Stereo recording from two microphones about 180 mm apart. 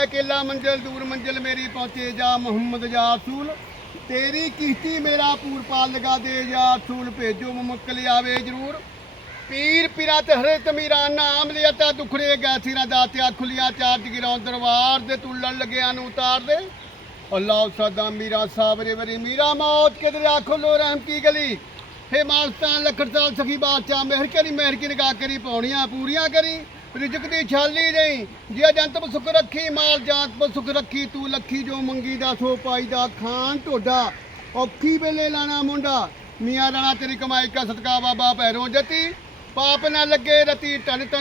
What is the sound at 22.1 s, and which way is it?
A man's voice, centre (ahead or behind).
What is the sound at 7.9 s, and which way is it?
Speech, centre (ahead or behind).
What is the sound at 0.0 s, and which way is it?
Speech, centre (ahead or behind).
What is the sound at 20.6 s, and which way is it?
Speech, 30° left (ahead or behind).